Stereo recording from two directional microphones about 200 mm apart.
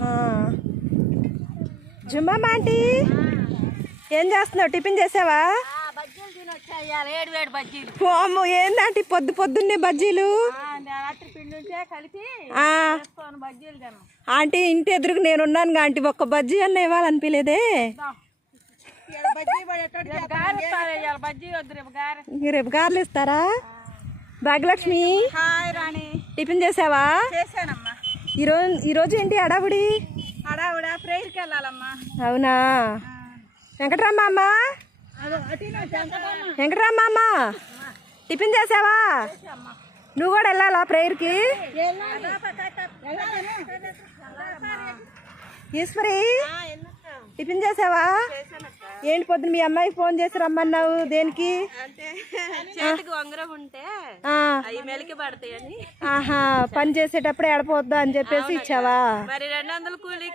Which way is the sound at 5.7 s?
20° left (ahead or behind).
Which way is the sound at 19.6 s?
35° left (ahead or behind).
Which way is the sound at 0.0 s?
15° left (ahead or behind).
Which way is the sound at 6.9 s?
5° left (ahead or behind).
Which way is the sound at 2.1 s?
10° left (ahead or behind).